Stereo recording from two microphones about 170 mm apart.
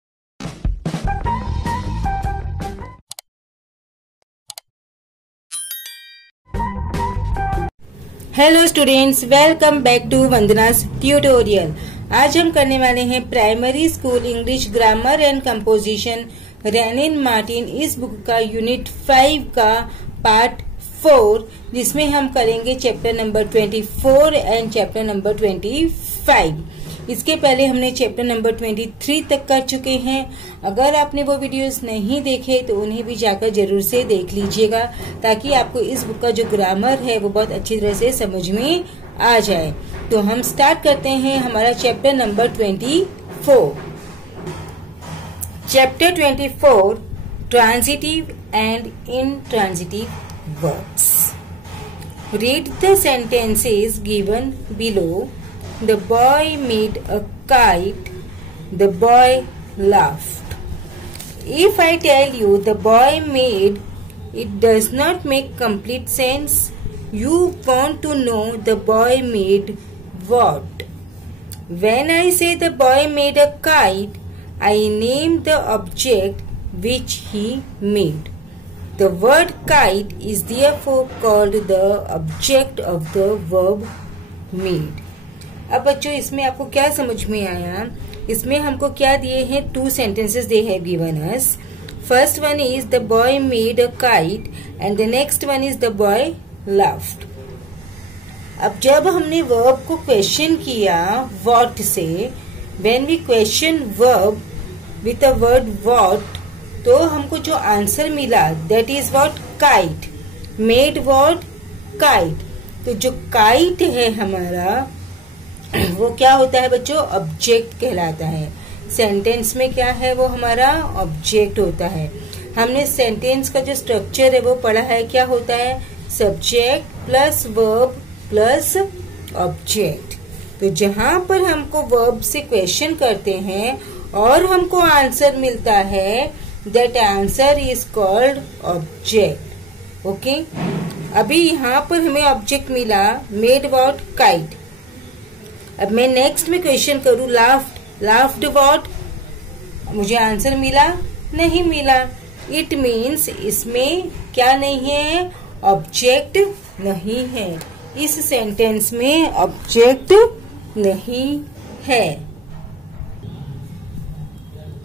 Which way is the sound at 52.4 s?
50° right (ahead or behind).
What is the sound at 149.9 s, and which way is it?
A woman's voice, 40° right (ahead or behind).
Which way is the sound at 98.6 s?
45° right (ahead or behind).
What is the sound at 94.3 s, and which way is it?
A woman's voice, 45° right (ahead or behind).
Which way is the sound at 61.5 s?
45° right (ahead or behind).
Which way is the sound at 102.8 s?
45° right (ahead or behind).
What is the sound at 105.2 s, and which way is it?
A woman's voice, 45° right (ahead or behind).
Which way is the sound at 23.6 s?
35° right (ahead or behind).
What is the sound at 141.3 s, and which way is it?
A woman's voice, 50° right (ahead or behind).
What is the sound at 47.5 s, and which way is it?
A woman's voice, 50° right (ahead or behind).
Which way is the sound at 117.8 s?
45° right (ahead or behind).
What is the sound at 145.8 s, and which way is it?
A woman's voice, 50° right (ahead or behind).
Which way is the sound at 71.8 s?
45° right (ahead or behind).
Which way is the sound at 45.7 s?
45° right (ahead or behind).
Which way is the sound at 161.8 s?
45° right (ahead or behind).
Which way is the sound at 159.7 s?
15° right (ahead or behind).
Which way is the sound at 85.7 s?
45° right (ahead or behind).